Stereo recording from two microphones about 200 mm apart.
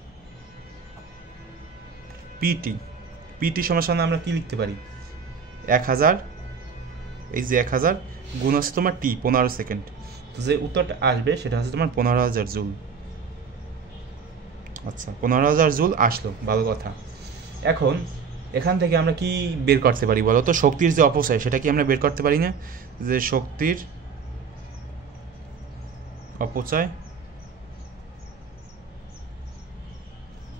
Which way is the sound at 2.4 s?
50° right (ahead or behind).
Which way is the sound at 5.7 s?
45° right (ahead or behind).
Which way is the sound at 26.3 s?
45° right (ahead or behind).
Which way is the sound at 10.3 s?
60° right (ahead or behind).